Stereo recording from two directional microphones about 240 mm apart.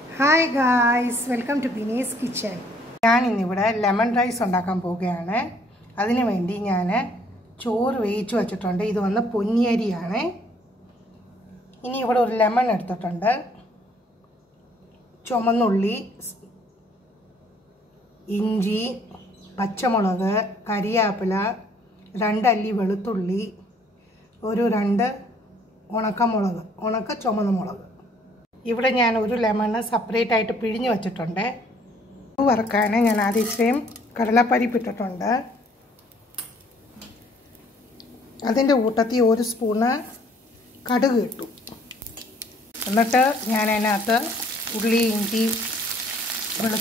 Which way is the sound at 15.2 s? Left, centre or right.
Centre.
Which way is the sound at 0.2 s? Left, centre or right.
Centre.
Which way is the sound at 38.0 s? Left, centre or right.
Centre.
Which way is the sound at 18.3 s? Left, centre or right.
Centre.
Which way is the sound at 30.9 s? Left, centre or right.
Centre.